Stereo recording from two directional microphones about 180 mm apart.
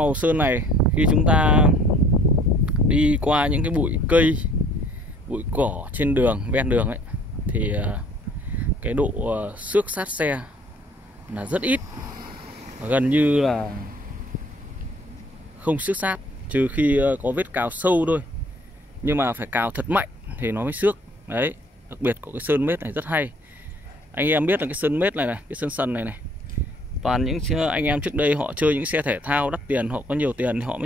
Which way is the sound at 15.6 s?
10° right (ahead or behind).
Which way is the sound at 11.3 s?
10° right (ahead or behind).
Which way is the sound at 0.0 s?
10° right (ahead or behind).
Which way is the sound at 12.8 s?
10° right (ahead or behind).